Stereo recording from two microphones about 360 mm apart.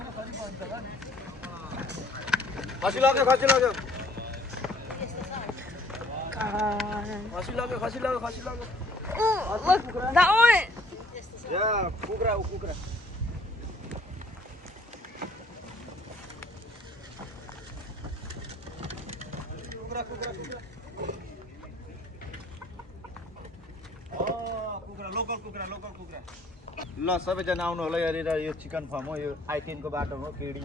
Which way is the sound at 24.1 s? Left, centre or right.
Right.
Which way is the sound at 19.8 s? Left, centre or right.
Right.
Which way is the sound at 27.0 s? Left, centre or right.
Centre.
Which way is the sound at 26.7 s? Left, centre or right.
Centre.